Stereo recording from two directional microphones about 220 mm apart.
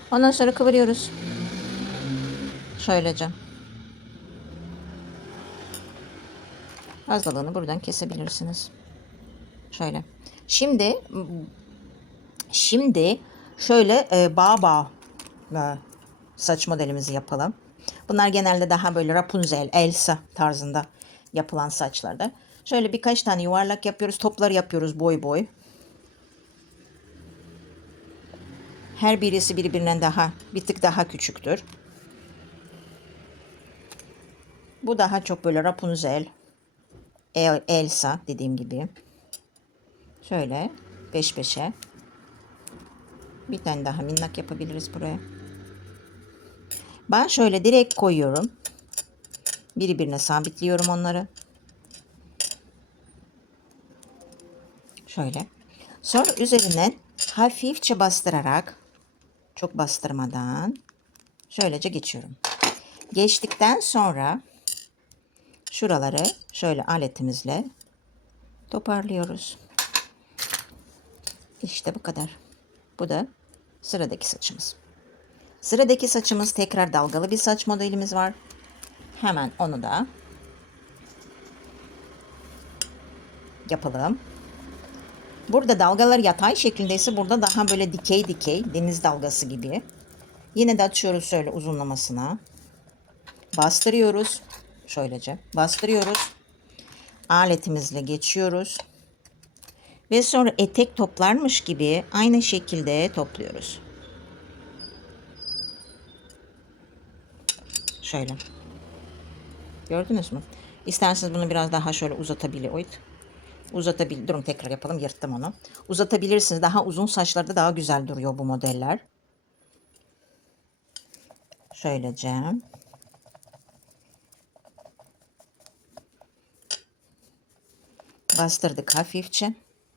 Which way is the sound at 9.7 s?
30° left (ahead or behind).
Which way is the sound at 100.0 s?
30° left (ahead or behind).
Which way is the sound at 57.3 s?
30° left (ahead or behind).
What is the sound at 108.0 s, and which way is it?
Mechanisms, 30° left (ahead or behind).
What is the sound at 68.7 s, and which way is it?
Speech, 30° left (ahead or behind).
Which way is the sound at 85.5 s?
30° left (ahead or behind).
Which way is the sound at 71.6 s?
30° left (ahead or behind).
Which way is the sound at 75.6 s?
30° left (ahead or behind).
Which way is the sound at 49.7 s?
30° left (ahead or behind).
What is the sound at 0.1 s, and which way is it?
A woman's voice, 25° left (ahead or behind).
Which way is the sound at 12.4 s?
30° left (ahead or behind).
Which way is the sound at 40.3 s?
30° left (ahead or behind).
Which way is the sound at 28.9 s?
30° left (ahead or behind).